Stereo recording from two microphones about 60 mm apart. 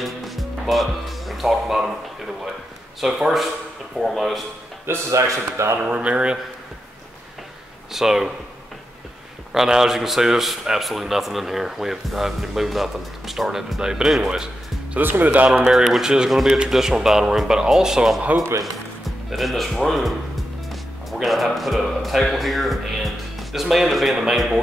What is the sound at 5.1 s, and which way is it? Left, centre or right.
Speech, right.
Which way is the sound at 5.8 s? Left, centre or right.
Right.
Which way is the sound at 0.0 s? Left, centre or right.
Centre.